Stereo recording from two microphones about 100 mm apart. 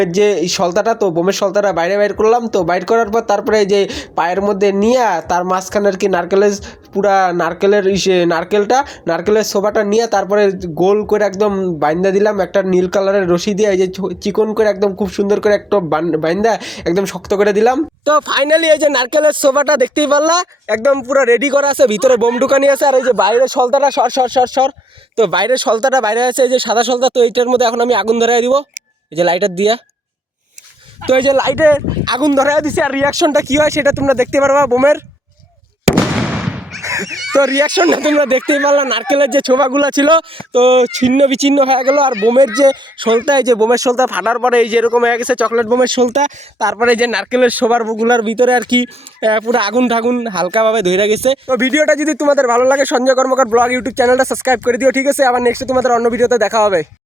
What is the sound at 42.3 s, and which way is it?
A man's voice, 45° right (ahead or behind).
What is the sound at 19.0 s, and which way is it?
Speech, 55° right (ahead or behind).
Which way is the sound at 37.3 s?
40° right (ahead or behind).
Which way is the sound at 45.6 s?
40° right (ahead or behind).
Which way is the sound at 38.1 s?
65° right (ahead or behind).